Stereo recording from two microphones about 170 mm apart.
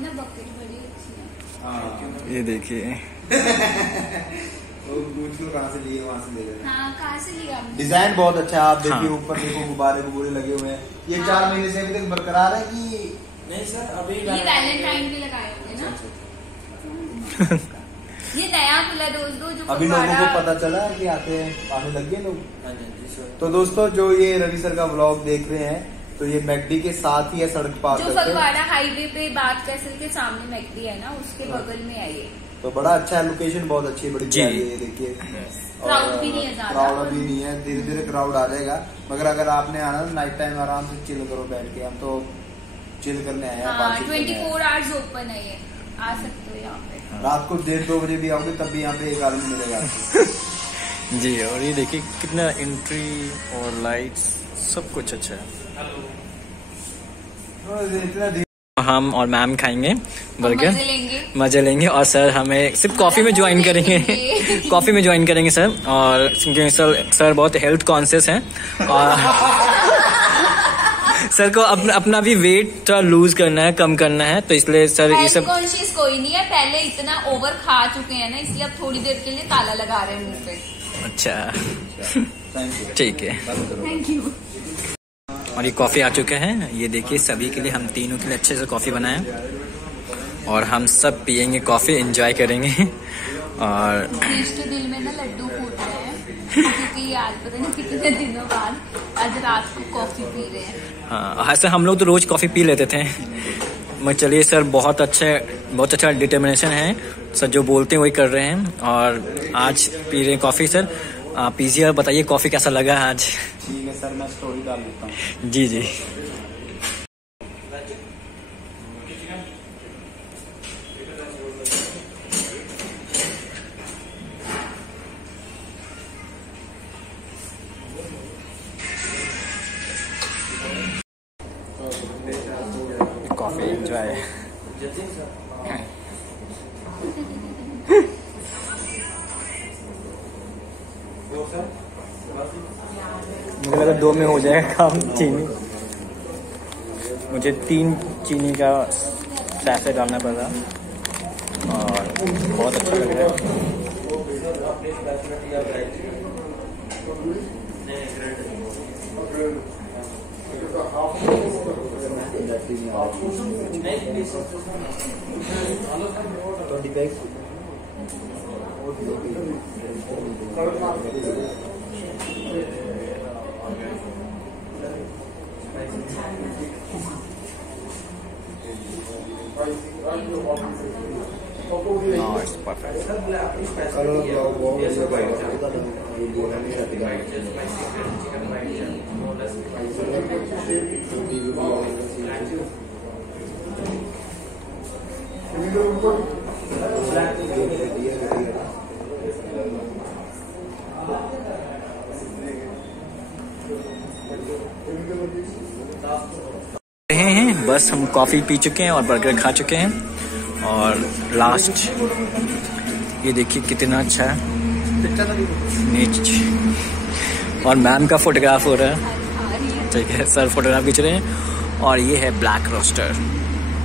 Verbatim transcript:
ये देखिए पूछ लो कहाँ से लिए वहाँ से ले गए। हाँ, कहाँ से लिया? डिजाइन बहुत अच्छा है, आप देखिए ऊपर हाँ। देखो गुब्बारे गुब्बारे लगे हुए हैं। ये हाँ। चार महीने से अभी तक बरकरार है कि नहीं सर? अभी ये वैलेंटाइन पे लगाए होंगे ना। ये नया खुला दोस्तों जो अभी लोगों को पता चला कि आते हैं, आने लग गए लोग। तो दोस्तों जो ये रवि सर का व्लॉग देख रहे हैं तो ये मैकडी के साथ ही है, सड़क पार जो फगवाड़ा हाईवे पे बाग कैसल के सामने मैकडी है ना, उसके बगल में है ये। तो बड़ा अच्छा है, लोकेशन बहुत अच्छी है, बड़ी प्यारी है। देखिए क्राउड भी नहीं है, क्राउड अभी नहीं है, धीरे धीरे क्राउड आ जाएगा। मगर अगर आपने आना नाइट टाइम आराम से चिल करो बैठ के, हम तो चिल करने आए हैं। ट्वेंटी फोर आवर्स ओपन है ये, आ सकते हो यहाँ पे। रात को डेढ़ दो बजे भी आओगे तब भी यहाँ पे एक आदमी मिलेगा जी। और ये देखिए कितना एंट्री और लाइट्स सब कुछ अच्छा है। हम और मैम खाएंगे बर्गर, मजे लेंगे मजे लेंगे और सर हमें सिर्फ कॉफी में ज्वाइन करेंगे कॉफी में ज्वाइन करेंगे सर। और क्योंकि सर सर बहुत हेल्थ कॉन्शियस हैं और सर को अपना अपना भी वेट थोड़ा लूज करना है, कम करना है, तो इसलिए सर ये सब कॉन्शियस कोई नहीं है, पहले इतना ओवर खा चुके हैं ना, इसलिए अब थोड़ी देर के लिए ताला लगा रहे हैं मुंह पे। अच्छा ठीक है, थैंक यू। और ये कॉफी आ चुके हैं, ये देखिए सभी के लिए, हम तीनों के लिए अच्छे से कॉफी बनाए और हम सब पियेंगे कॉफी, एंजॉय करेंगे। और तो दिल में ना लड्डू फूट रहे हैं क्योंकि आज पता नहीं कितने दिनों बाद आज रात को कॉफी पी रहे हैं। हाँ, ऐसे हम लोग तो रोज कॉफी पी लेते थे, मगर चलिए सर बहुत अच्छे बहुत अच्छा डिटर्मिनेशन है सर, जो बोलते हैं वही कर रहे हैं और आज पी रहे हैं कॉफी। सर आप पीजिए और बताइए कॉफी कैसा लगा आज। ठीक है सर, मैं स्टोरी डाल देता हूँ। जी जी कॉफी एंजॉय। मुझे लगा दो में हो जाएगा काम। चीनी मुझे तीन चीनी का सैशे डालना पड़ा और बहुत अच्छा लग रहा है। No, it's perfect. हैं बस हम कॉफी पी चुके हैं और बर्गर खा चुके हैं और लास्ट ये देखिए कितना अच्छा है नीचे और मैम का फोटोग्राफ हो रहा है। ठीक है सर फोटोग्राफ खींच रहे हैं और ये है ब्लैक रोस्टर।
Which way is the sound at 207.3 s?
5° left (ahead or behind).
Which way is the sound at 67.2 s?
Centre (ahead or behind).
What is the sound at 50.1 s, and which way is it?
Speech, 15° right (ahead or behind).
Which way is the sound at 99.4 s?
Centre (ahead or behind).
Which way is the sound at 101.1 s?
Centre (ahead or behind).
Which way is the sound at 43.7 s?
20° right (ahead or behind).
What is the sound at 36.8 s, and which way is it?
A man's voice, centre (ahead or behind).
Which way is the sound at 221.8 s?
15° right (ahead or behind).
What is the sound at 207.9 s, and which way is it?
Speech, 10° right (ahead or behind).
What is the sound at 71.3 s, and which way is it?
A man's voice, centre (ahead or behind).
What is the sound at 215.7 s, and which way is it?
Speech, 10° right (ahead or behind).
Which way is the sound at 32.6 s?
Centre (ahead or behind).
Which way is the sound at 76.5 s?
20° right (ahead or behind).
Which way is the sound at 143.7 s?
20° right (ahead or behind).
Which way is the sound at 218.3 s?
5° right (ahead or behind).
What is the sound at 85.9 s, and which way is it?
A man's voice, centre (ahead or behind).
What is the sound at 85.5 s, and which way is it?
Speech, 15° left (ahead or behind).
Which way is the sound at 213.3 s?
15° right (ahead or behind).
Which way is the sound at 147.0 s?
Centre (ahead or behind).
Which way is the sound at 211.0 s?
15° right (ahead or behind).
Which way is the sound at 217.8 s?
20° right (ahead or behind).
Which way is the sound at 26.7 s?
Centre (ahead or behind).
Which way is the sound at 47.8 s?
Centre (ahead or behind).